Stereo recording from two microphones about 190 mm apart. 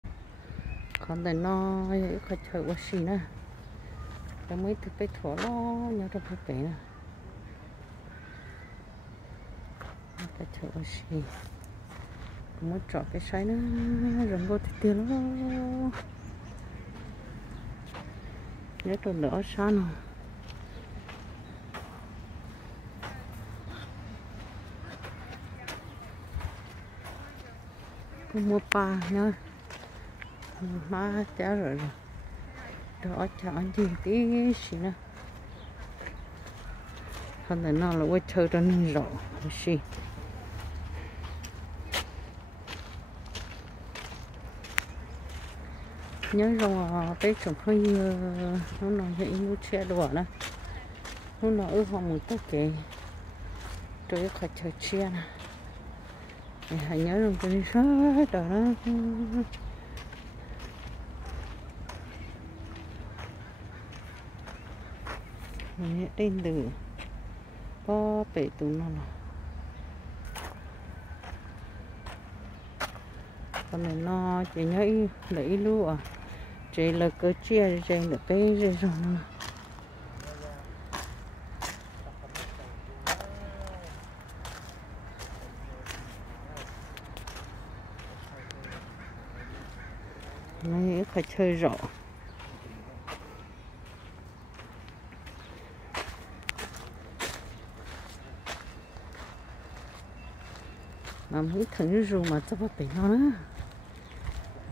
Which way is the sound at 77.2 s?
25° left (ahead or behind).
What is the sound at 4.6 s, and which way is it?
Speech, 15° left (ahead or behind).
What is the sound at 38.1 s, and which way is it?
Speech, 20° left (ahead or behind).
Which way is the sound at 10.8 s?
20° left (ahead or behind).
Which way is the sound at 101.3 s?
10° left (ahead or behind).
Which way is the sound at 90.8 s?
5° left (ahead or behind).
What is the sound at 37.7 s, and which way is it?
Speech, 5° left (ahead or behind).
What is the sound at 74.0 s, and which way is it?
Speech, 5° left (ahead or behind).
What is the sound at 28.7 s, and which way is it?
Speech, 15° left (ahead or behind).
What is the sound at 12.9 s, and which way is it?
Speech, 15° left (ahead or behind).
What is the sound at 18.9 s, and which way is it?
Speech, 5° left (ahead or behind).